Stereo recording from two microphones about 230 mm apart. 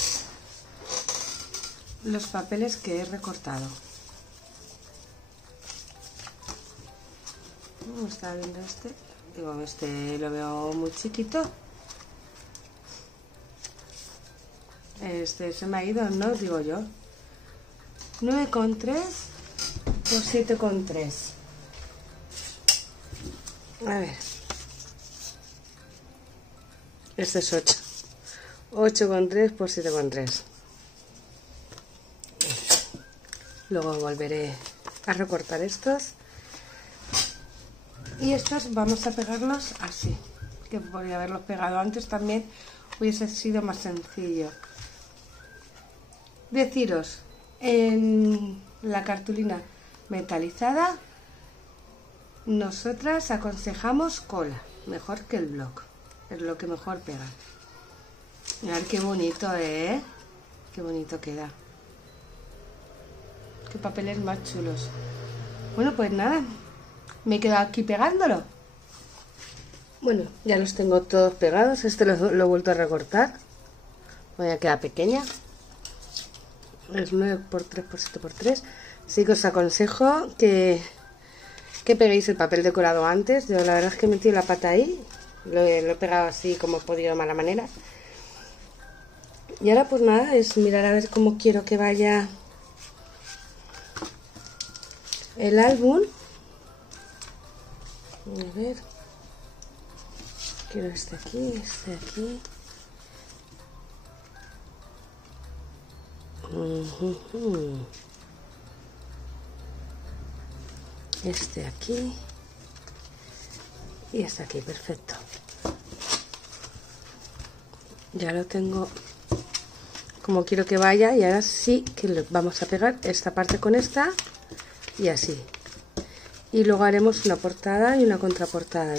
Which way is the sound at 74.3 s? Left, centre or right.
Centre.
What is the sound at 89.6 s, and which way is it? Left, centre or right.
Speech, centre.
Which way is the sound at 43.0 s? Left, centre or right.
Centre.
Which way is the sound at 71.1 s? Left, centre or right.
Centre.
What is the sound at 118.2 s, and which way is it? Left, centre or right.
Speech, centre.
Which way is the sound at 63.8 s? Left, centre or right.
Centre.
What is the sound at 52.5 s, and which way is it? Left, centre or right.
A woman's voice, centre.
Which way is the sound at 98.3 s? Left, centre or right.
Centre.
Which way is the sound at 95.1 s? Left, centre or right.
Centre.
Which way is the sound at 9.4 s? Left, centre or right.
Centre.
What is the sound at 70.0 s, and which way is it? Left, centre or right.
Speech, left.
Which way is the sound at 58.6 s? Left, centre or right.
Centre.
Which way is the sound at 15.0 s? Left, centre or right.
Centre.